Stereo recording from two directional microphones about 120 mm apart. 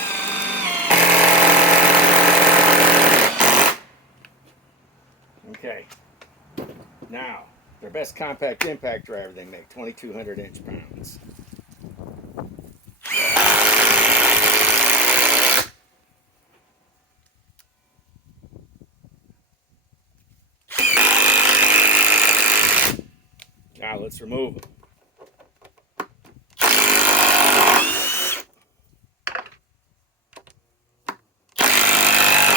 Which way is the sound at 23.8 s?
25° left (ahead or behind).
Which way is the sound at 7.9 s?
25° left (ahead or behind).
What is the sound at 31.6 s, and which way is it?
Power tool, 15° right (ahead or behind).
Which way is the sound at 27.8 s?
20° left (ahead or behind).